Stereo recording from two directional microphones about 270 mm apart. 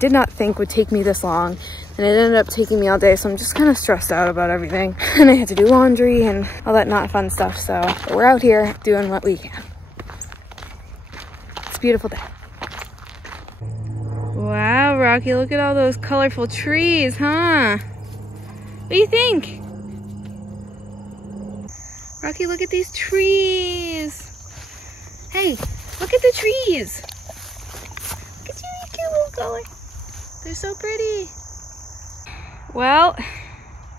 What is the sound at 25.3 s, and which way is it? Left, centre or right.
Speech, centre.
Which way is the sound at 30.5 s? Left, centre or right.
Centre.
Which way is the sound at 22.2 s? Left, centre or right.
Centre.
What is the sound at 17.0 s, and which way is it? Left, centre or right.
Speech, centre.